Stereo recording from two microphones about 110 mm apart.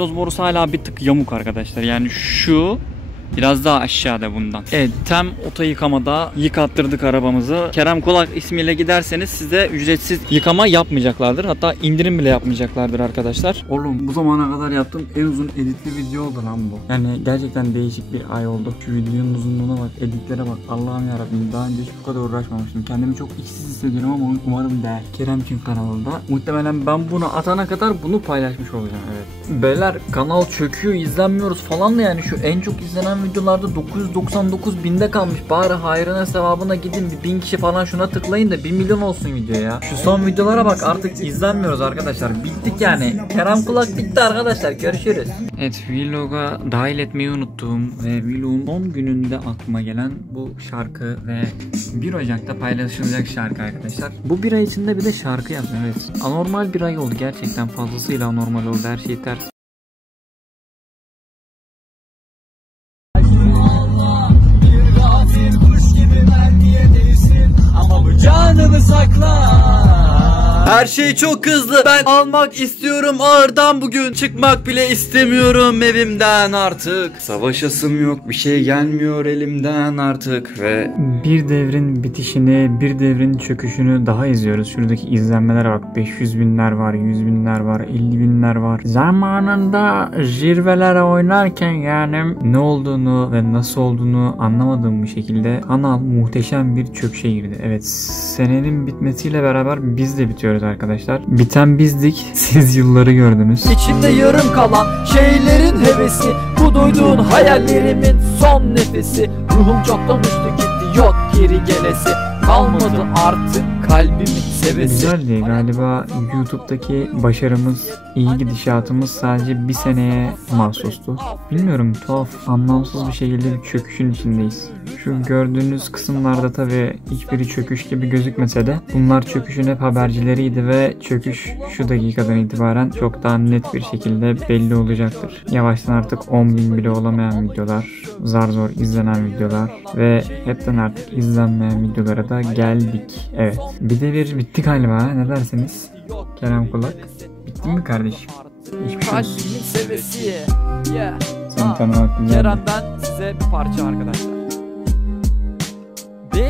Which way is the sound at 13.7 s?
10° left (ahead or behind).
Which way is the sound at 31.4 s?
5° right (ahead or behind).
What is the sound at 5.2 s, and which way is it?
Speech, centre (ahead or behind).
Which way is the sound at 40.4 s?
Centre (ahead or behind).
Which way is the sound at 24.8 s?
25° left (ahead or behind).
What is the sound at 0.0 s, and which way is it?
Speech, 20° right (ahead or behind).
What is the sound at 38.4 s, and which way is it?
Speech, 5° right (ahead or behind).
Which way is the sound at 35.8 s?
20° right (ahead or behind).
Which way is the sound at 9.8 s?
30° right (ahead or behind).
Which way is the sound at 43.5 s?
Centre (ahead or behind).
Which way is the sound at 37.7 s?
15° right (ahead or behind).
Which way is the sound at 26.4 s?
10° left (ahead or behind).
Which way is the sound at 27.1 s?
Centre (ahead or behind).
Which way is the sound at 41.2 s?
15° right (ahead or behind).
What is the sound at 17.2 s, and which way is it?
A man's voice, 30° left (ahead or behind).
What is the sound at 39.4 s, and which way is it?
Speech, 25° right (ahead or behind).